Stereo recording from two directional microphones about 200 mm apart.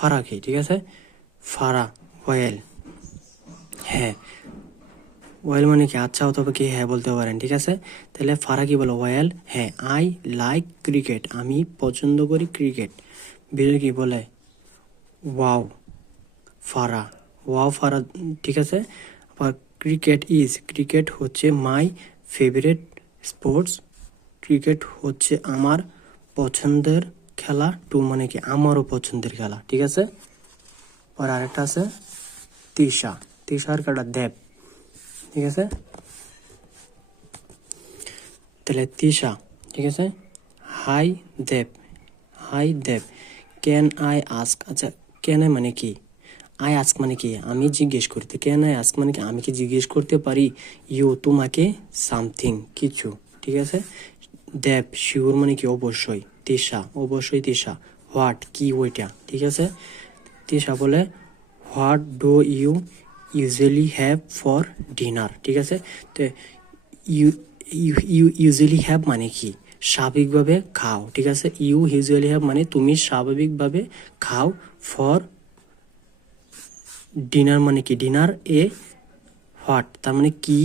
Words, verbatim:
ফারা কি, ঠিক আছে, ফারা ওয়েল, হ্যাঁ ওয়েল মানে কি আচ্ছা অথবা কি হ্যাঁ বলতে পারেন, ঠিক আছে। তাহলে ফারা কি বলো, ওয়েল, হ্যাঁ আই লাইক ক্রিকেট, আমি পছন্দ করি ক্রিকেট। বিজয় কি বলে, ওয়াও ফারা, ওয়াও ফারা, ঠিক আছে। আবার ক্রিকেট ইজ, ক্রিকেট হচ্ছে মাই ফেভারিট স্পোর্টস, ক্রিকেট হচ্ছে আমার পছন্দের খেলা, টু মানে কি আমারও পছন্দের খেলা, ঠিক আছে। আর আরেকটা আছে তিশা, তিশার কাটা দেব, ঠিক আছে। তাহলে তিশা, ঠিক আছে, high Dev, high Dev, can I ask, আচ্ছা ক্যান আই মানে কি, আই আস্ক মানে কি আমি জিজ্ঞেস করতে, ক্যান আই আস্ক মানে কি আমি কি জিজ্ঞেস করতে পারি ইউ তোমাকে সামথিং কিছু, ঠিক আছে। দেব শিওর মানে কি অবশ্যই, তিশা অবশ্যই তিশা, হোয়াট কি ওইটা, ঠিক আছে। তিশা বলে what do you usually have for dinner, ঠিক আছে। তো ইউ ইউ ইউজুয়ালি হ্যাভ মানে কি স্বাভাবিকভাবে খাও, ঠিক আছে। ইউ ইউজুয়ালি হ্যাভ মানে তুমি স্বাভাবিকভাবে খাও, ফর ডিনার মানে কি ডিনার এ হোয়াট তার মানে কি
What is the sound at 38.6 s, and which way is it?
Speech, 35° right (ahead or behind).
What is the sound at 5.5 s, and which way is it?
Speech, 40° right (ahead or behind).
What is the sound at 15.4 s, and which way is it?
Speech, 40° right (ahead or behind).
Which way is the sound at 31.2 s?
20° right (ahead or behind).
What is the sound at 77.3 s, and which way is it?
Speech, 40° right (ahead or behind).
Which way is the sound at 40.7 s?
35° right (ahead or behind).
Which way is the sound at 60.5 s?
40° right (ahead or behind).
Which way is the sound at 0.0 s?
35° right (ahead or behind).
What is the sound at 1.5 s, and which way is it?
Speech, 40° right (ahead or behind).